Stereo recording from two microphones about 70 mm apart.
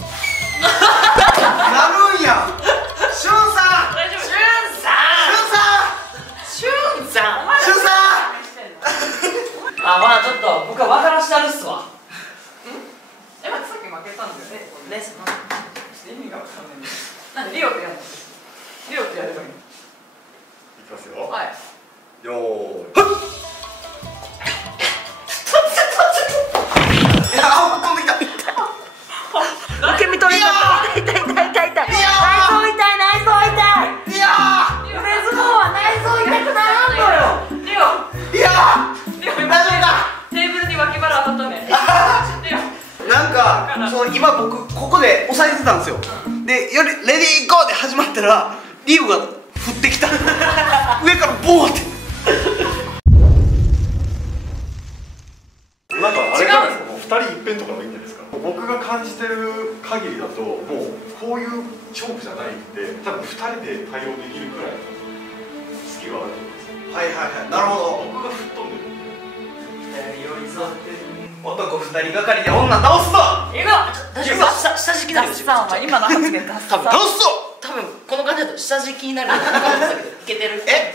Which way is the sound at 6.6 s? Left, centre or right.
Centre.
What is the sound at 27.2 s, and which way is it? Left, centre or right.
Music, centre.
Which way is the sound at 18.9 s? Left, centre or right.
Centre.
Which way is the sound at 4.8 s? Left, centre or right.
Centre.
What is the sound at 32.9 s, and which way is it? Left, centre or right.
Music, right.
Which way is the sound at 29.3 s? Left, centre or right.
Centre.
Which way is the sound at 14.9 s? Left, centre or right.
Centre.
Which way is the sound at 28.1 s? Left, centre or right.
Centre.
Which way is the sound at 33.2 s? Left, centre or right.
Right.